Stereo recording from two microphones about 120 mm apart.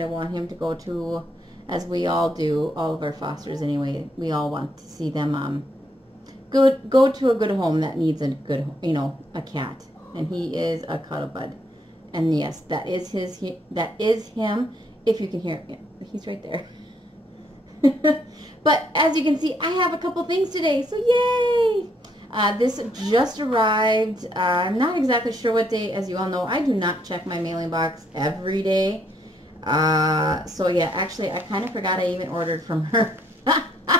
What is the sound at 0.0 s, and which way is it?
A woman's voice, 40° right (ahead or behind).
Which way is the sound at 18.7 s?
40° right (ahead or behind).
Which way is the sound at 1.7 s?
35° right (ahead or behind).